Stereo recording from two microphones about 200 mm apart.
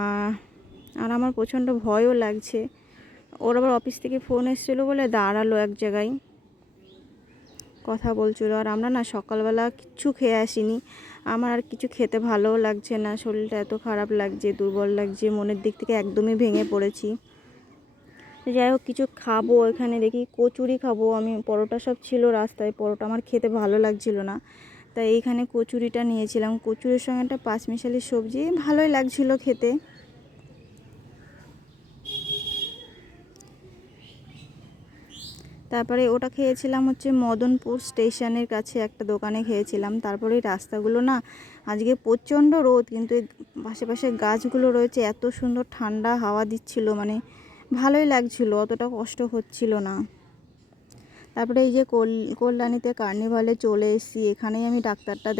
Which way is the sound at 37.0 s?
10° left (ahead or behind).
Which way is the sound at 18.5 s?
10° left (ahead or behind).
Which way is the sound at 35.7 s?
15° left (ahead or behind).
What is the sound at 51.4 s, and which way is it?
Speech, 20° left (ahead or behind).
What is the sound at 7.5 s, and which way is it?
Speech, 20° left (ahead or behind).